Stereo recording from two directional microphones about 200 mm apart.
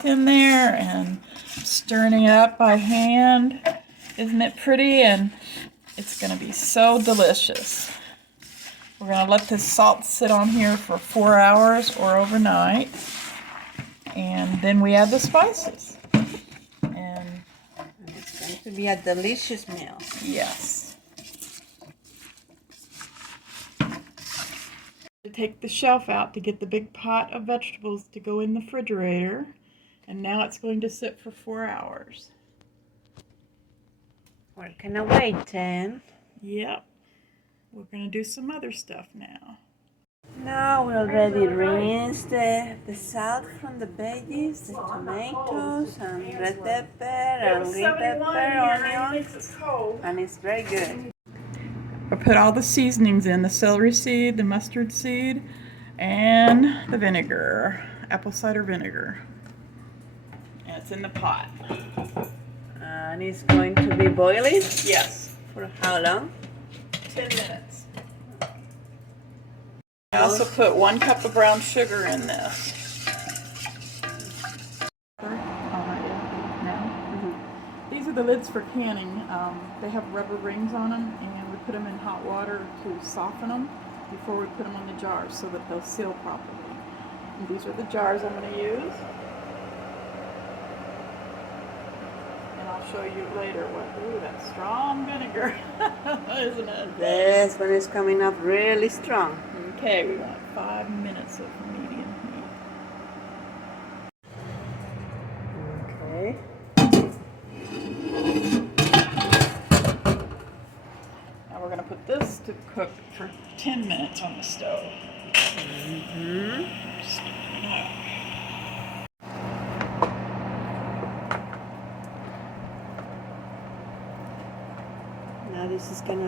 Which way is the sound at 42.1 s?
10° right (ahead or behind).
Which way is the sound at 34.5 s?
5° right (ahead or behind).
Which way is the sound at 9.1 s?
60° right (ahead or behind).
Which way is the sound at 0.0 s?
60° right (ahead or behind).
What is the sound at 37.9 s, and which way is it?
Speech, 40° right (ahead or behind).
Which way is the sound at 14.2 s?
55° right (ahead or behind).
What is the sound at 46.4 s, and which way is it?
Speech, 10° right (ahead or behind).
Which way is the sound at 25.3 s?
45° right (ahead or behind).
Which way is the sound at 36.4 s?
40° right (ahead or behind).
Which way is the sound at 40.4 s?
10° right (ahead or behind).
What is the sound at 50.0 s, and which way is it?
Speech, 10° right (ahead or behind).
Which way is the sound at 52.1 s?
55° right (ahead or behind).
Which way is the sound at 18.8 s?
15° left (ahead or behind).